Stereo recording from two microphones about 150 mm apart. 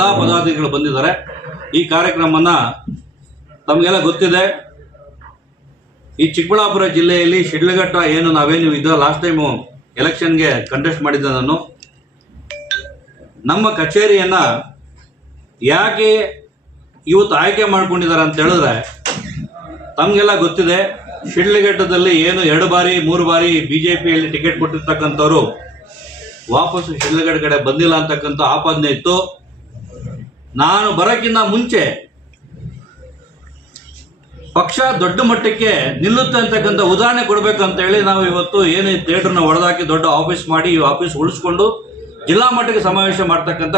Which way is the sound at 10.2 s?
15° right (ahead or behind).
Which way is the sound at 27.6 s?
15° right (ahead or behind).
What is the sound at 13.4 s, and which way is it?
A man's voice, 15° right (ahead or behind).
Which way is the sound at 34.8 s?
15° right (ahead or behind).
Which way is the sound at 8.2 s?
25° right (ahead or behind).